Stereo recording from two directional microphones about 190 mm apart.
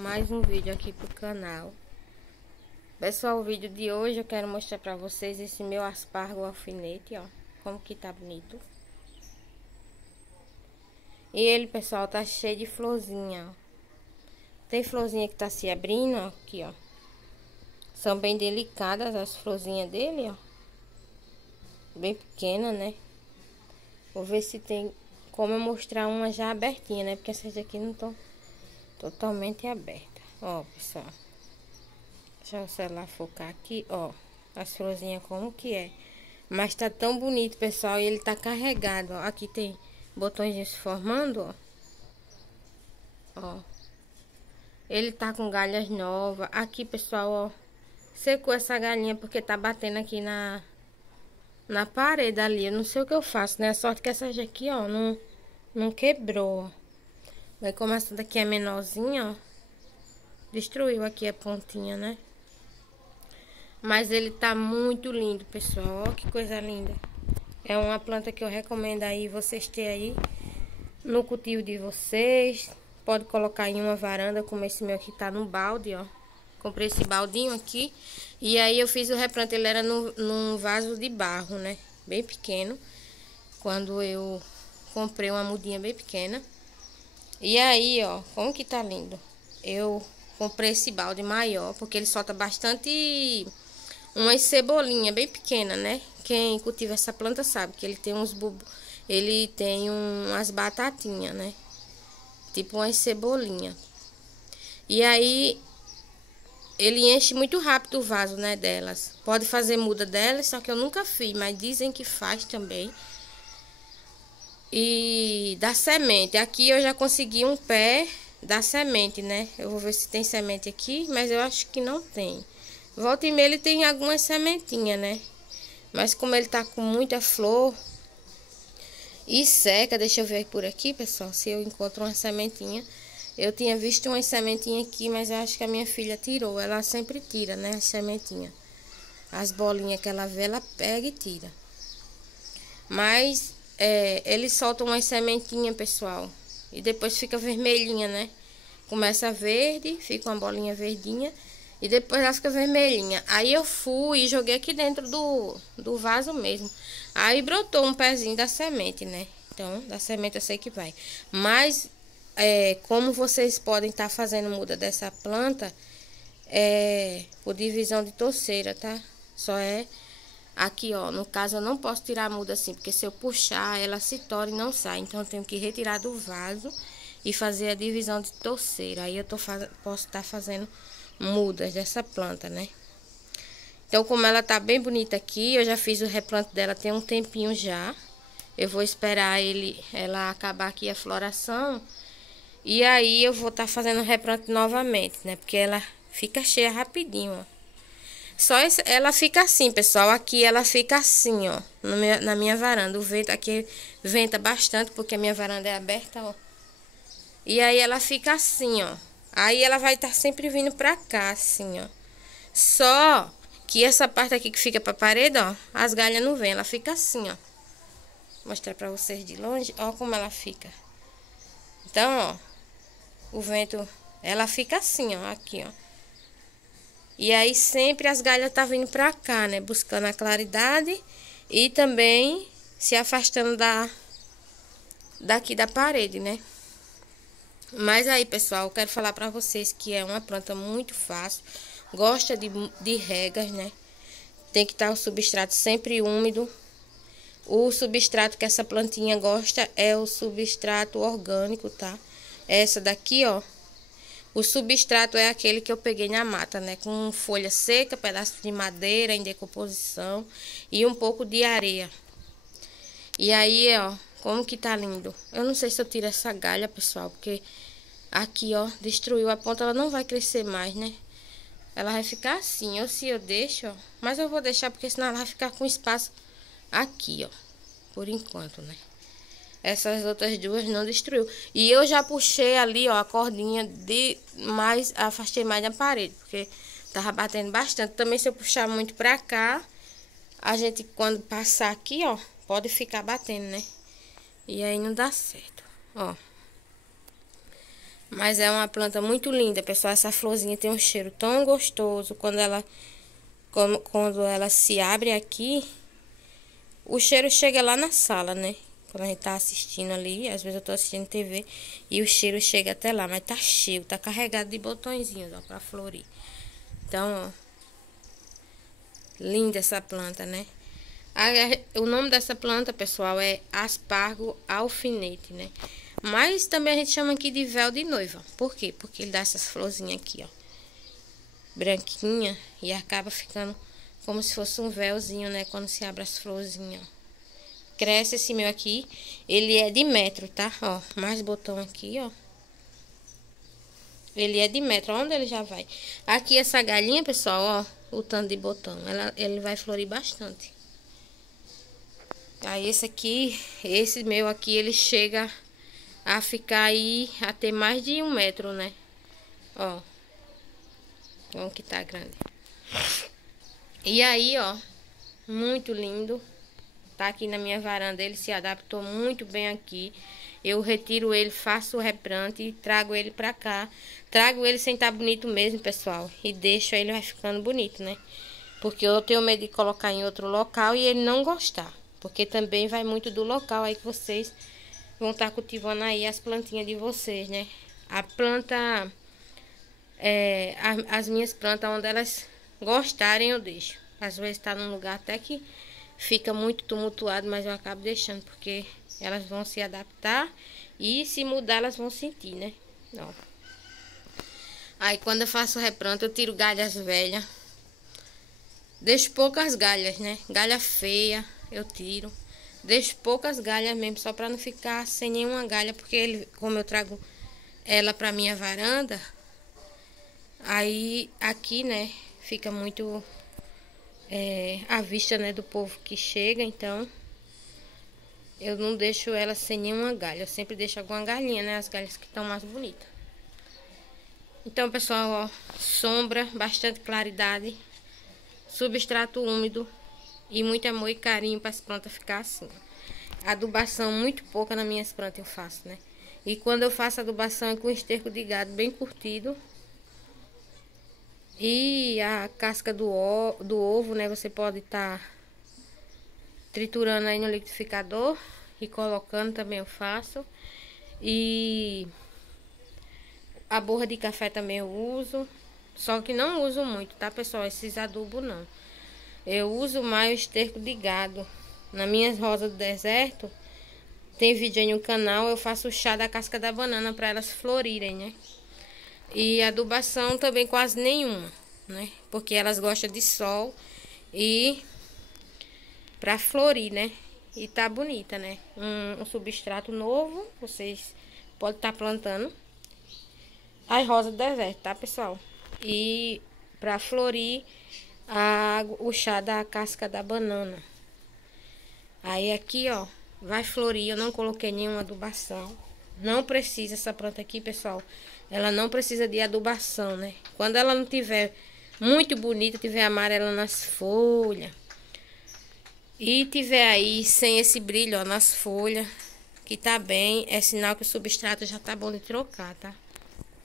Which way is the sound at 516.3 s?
10° right (ahead or behind).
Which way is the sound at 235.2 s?
Centre (ahead or behind).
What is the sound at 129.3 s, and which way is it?
A woman's voice, centre (ahead or behind).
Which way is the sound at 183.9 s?
10° right (ahead or behind).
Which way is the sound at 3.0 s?
15° right (ahead or behind).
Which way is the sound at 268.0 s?
5° right (ahead or behind).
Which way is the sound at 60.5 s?
10° right (ahead or behind).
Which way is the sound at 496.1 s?
5° left (ahead or behind).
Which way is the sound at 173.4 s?
10° left (ahead or behind).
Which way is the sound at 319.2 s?
Centre (ahead or behind).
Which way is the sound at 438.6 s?
10° right (ahead or behind).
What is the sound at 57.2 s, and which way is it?
Speech, 20° right (ahead or behind).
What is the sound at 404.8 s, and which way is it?
A woman's voice, 5° right (ahead or behind).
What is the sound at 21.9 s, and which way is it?
A woman's voice, 15° right (ahead or behind).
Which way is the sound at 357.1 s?
5° right (ahead or behind).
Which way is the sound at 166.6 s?
5° right (ahead or behind).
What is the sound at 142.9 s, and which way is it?
A woman's voice, 10° right (ahead or behind).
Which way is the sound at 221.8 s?
5° right (ahead or behind).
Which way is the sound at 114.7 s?
Centre (ahead or behind).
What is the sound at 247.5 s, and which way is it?
Speech, 5° right (ahead or behind).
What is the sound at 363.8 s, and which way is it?
A woman's voice, 5° right (ahead or behind).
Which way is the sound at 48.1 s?
10° right (ahead or behind).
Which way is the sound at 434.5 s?
5° right (ahead or behind).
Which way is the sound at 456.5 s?
15° right (ahead or behind).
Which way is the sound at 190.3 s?
5° right (ahead or behind).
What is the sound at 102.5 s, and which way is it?
A woman's voice, 10° right (ahead or behind).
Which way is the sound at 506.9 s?
10° right (ahead or behind).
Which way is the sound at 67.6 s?
Centre (ahead or behind).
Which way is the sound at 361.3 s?
5° right (ahead or behind).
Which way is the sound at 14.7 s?
15° right (ahead or behind).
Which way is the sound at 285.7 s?
Centre (ahead or behind).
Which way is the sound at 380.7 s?
10° right (ahead or behind).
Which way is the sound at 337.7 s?
5° right (ahead or behind).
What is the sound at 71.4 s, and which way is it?
A woman's voice, 5° right (ahead or behind).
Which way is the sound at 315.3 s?
5° left (ahead or behind).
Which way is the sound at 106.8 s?
5° right (ahead or behind).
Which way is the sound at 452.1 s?
10° right (ahead or behind).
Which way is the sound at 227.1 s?
10° right (ahead or behind).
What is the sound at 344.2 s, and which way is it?
Speech, centre (ahead or behind).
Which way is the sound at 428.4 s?
15° right (ahead or behind).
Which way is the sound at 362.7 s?
Centre (ahead or behind).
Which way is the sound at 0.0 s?
5° right (ahead or behind).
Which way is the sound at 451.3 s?
10° right (ahead or behind).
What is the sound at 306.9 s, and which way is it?
Speech, 10° right (ahead or behind).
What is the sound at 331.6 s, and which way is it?
Speech, 5° right (ahead or behind).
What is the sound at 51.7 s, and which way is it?
Speech, 10° right (ahead or behind).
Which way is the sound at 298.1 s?
5° right (ahead or behind).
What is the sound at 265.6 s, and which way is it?
Speech, 5° left (ahead or behind).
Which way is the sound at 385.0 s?
10° left (ahead or behind).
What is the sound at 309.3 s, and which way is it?
A woman's voice, 10° right (ahead or behind).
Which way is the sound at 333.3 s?
Centre (ahead or behind).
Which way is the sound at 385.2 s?
5° right (ahead or behind).